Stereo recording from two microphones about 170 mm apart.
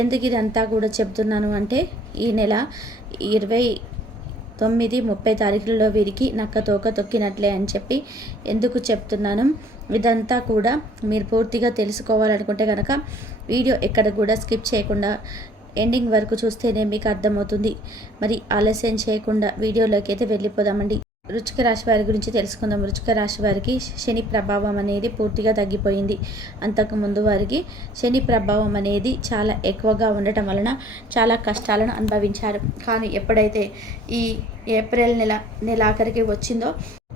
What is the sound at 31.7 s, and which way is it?
A woman's voice, 65° right (ahead or behind).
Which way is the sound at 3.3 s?
20° right (ahead or behind).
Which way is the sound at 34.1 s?
20° right (ahead or behind).